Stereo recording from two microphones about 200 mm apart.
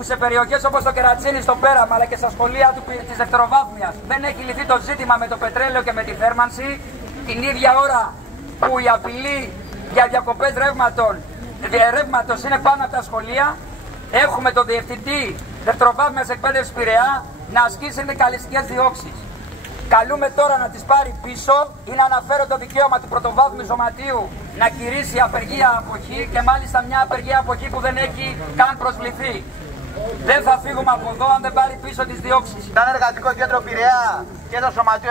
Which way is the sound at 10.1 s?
10° left (ahead or behind).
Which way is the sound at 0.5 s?
25° left (ahead or behind).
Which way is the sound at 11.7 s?
20° left (ahead or behind).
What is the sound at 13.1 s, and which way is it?
Speech, 10° left (ahead or behind).